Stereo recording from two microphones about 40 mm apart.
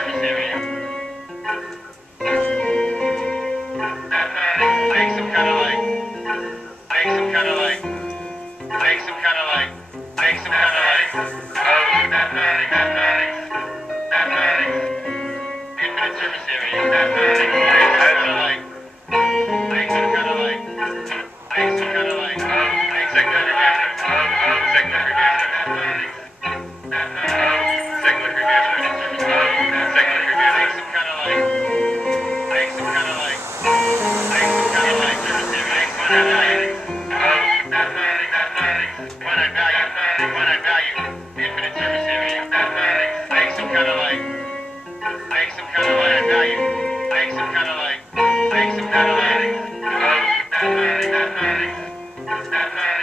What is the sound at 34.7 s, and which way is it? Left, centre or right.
Vehicle, centre.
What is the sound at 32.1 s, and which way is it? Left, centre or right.
Music, centre.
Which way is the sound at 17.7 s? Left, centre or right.
Centre.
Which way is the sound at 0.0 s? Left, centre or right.
Centre.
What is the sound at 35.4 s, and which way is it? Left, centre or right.
Music, centre.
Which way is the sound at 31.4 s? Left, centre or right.
Left.